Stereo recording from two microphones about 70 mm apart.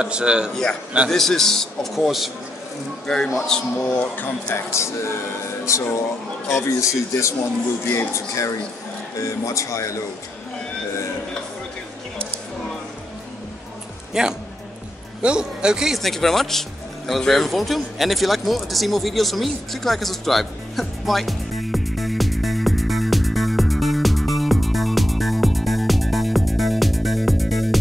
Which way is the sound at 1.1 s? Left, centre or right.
Centre.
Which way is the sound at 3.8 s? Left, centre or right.
Left.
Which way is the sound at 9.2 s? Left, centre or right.
Left.